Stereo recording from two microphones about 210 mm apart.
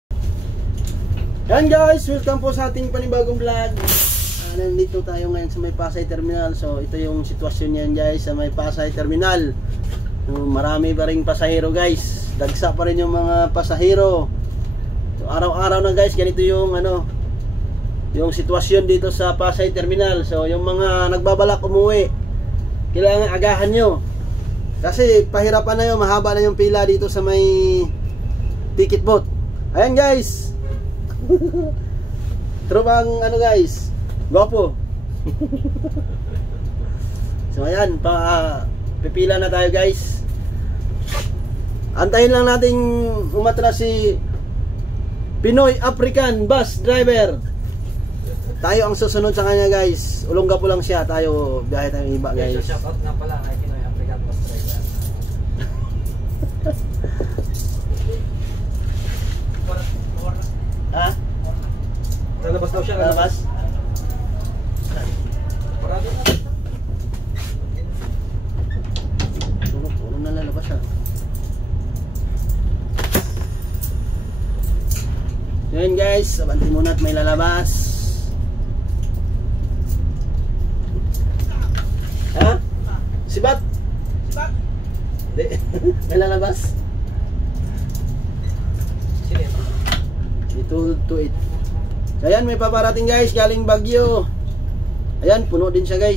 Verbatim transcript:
Yan guys, welcome po sa ating panibagong vlog. uh, Nandito tayo ngayon sa may Pasay Terminal. So ito yung sitwasyon yan guys sa may Pasay Terminal. So, marami pa rin pasahero guys. Dagsa pa rin yung mga pasahero. So araw-araw na guys, ganito yung ano, yung sitwasyon dito sa Pasay Terminal. So yung mga nagbabalak umuwi, kailangan agahan nyo. Kasi pahirapan na yun, mahaba na yung pila dito sa may ticket booth. Ayan guys. Tropang ano guys, gwapo. So ayan, pa, uh, pipila na tayo guys. Antayin lang natin umatras si Pinoy African bus driver. Tayo ang susunod sa kanya guys. Ulongga po lang siya, tayo biyahe tayong iba guys. Yes, shout out nga pala kay Pinoy African bus driver. Ha? Lalabas daw siya, lalabas. Puro na lalabas siya. Yan guys, abanti muna at may lalabas. Ha? Sibat? Sibat? Hindi. May lalabas. Sino? two to eight. So ayan, may paparating guys galing Baguio. Ayan, puno din siya guys.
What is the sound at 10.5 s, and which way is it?
Speech, 10° left (ahead or behind).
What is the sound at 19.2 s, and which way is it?
Speech, 5° left (ahead or behind).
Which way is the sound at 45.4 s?
10° left (ahead or behind).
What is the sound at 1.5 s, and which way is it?
Speech, 10° left (ahead or behind).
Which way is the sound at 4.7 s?
15° left (ahead or behind).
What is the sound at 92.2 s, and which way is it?
Speech, 10° left (ahead or behind).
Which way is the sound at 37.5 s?
10° left (ahead or behind).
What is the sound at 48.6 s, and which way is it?
Speech, 10° left (ahead or behind).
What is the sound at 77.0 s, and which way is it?
Speech, 10° left (ahead or behind).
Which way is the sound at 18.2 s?
10° left (ahead or behind).